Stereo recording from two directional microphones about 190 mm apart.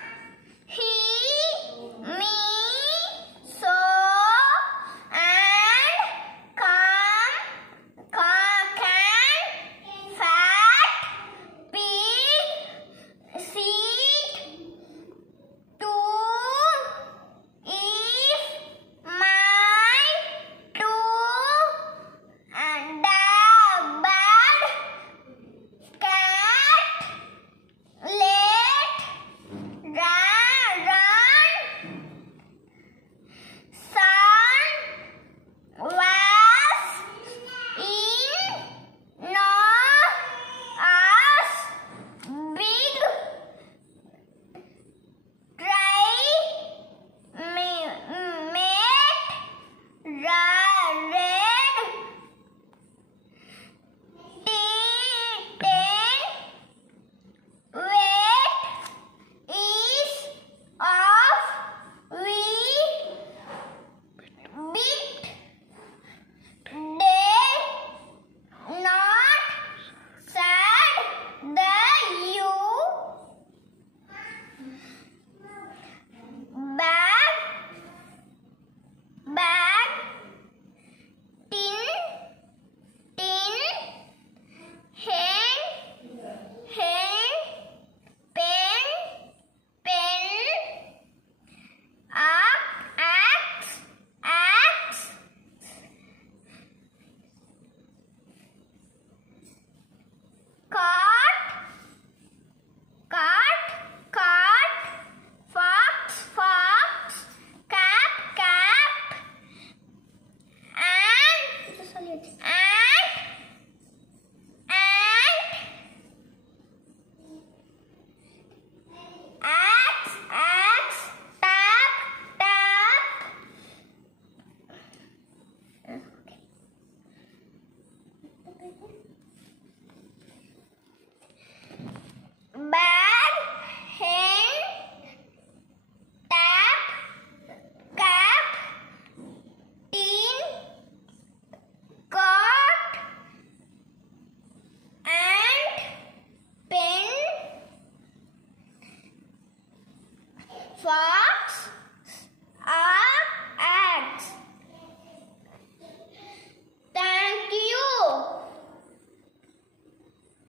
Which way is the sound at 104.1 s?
5° left (ahead or behind).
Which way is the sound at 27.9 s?
15° left (ahead or behind).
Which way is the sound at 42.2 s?
10° left (ahead or behind).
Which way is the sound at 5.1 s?
15° left (ahead or behind).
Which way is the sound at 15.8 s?
10° left (ahead or behind).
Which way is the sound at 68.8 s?
20° left (ahead or behind).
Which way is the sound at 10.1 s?
10° left (ahead or behind).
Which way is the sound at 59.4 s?
15° left (ahead or behind).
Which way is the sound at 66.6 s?
Centre (ahead or behind).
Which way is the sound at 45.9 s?
10° left (ahead or behind).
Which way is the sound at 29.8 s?
10° left (ahead or behind).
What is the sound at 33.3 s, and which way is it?
Cat, 10° left (ahead or behind).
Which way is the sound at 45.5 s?
10° left (ahead or behind).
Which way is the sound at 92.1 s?
10° left (ahead or behind).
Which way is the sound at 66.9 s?
20° left (ahead or behind).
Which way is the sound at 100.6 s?
10° left (ahead or behind).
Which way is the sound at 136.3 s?
15° left (ahead or behind).